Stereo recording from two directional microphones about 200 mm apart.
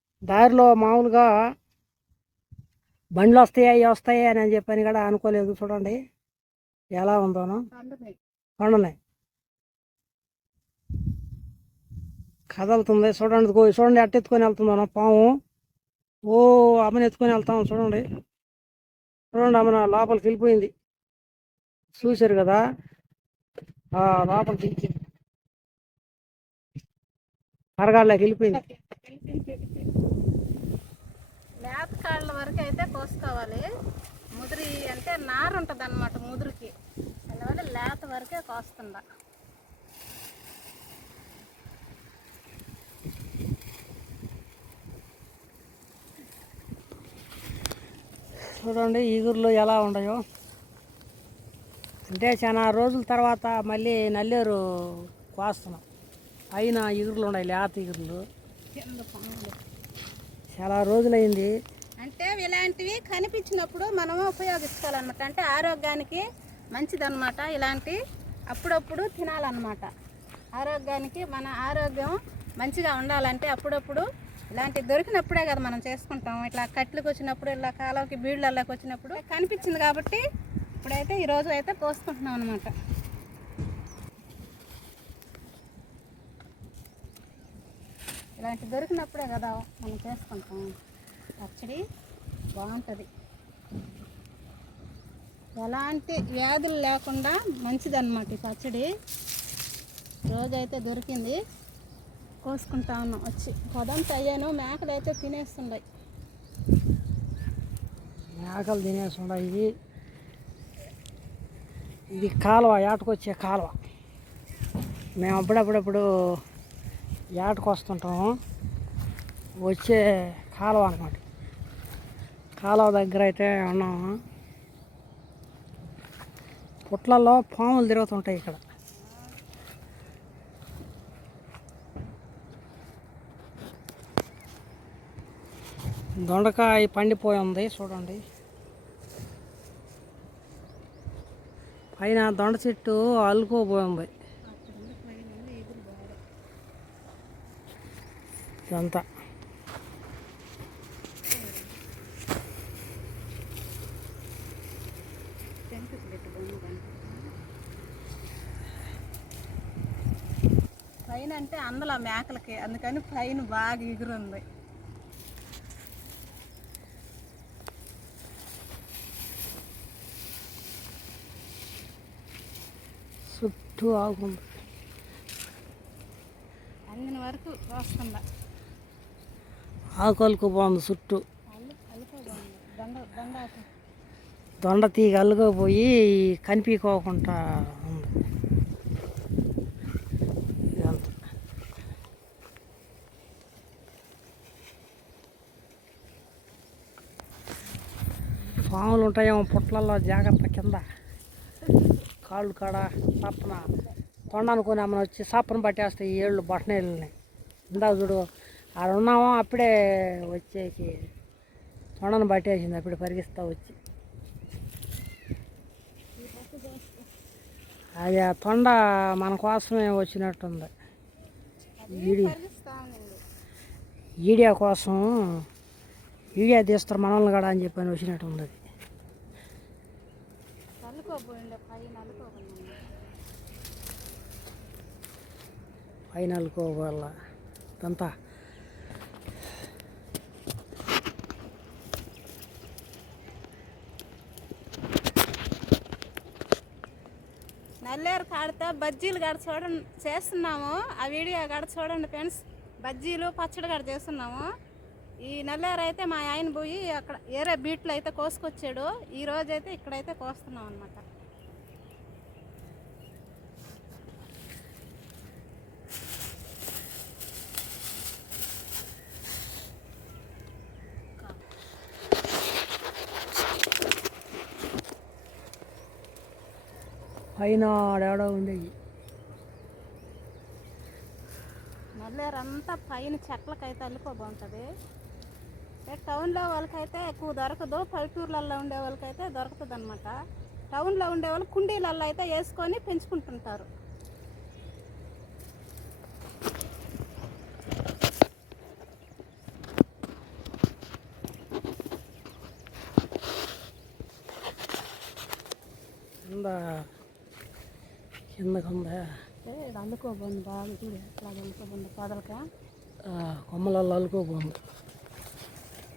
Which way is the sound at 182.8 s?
10° left (ahead or behind).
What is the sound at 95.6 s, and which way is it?
Speech, 15° right (ahead or behind).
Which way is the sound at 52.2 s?
10° left (ahead or behind).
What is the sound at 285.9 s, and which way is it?
Speech, 10° left (ahead or behind).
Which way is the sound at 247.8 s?
5° left (ahead or behind).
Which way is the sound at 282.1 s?
10° left (ahead or behind).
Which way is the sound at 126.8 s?
10° left (ahead or behind).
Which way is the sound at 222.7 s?
20° left (ahead or behind).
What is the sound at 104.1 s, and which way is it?
Speech, 30° right (ahead or behind).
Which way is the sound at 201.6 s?
15° left (ahead or behind).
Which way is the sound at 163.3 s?
15° left (ahead or behind).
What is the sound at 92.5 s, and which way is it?
Speech, 20° right (ahead or behind).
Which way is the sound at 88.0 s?
Centre (ahead or behind).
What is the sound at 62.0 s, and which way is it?
Speech, 45° right (ahead or behind).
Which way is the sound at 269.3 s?
20° left (ahead or behind).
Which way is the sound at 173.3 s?
10° right (ahead or behind).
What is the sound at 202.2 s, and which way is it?
Speech, 5° left (ahead or behind).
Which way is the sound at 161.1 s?
15° left (ahead or behind).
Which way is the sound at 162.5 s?
Centre (ahead or behind).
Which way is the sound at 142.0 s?
10° left (ahead or behind).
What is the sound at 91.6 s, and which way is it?
Speech, 30° right (ahead or behind).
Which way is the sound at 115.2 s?
5° right (ahead or behind).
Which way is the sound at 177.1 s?
10° right (ahead or behind).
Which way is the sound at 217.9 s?
15° left (ahead or behind).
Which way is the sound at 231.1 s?
10° left (ahead or behind).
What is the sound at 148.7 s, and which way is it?
Speech, 10° left (ahead or behind).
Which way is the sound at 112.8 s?
5° left (ahead or behind).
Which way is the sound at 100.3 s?
30° right (ahead or behind).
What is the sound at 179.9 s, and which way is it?
Speech, centre (ahead or behind).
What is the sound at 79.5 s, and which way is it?
A woman's voice, 30° right (ahead or behind).